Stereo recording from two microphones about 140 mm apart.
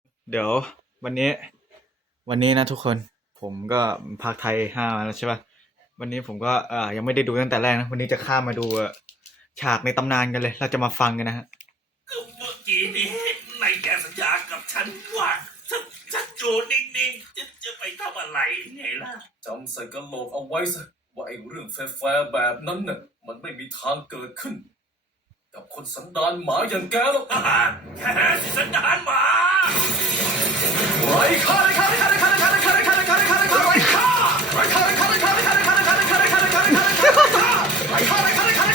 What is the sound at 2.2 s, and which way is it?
Speech, 40° right (ahead or behind).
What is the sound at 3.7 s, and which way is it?
Speech, 25° right (ahead or behind).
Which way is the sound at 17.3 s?
5° left (ahead or behind).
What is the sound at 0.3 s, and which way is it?
Speech, 5° left (ahead or behind).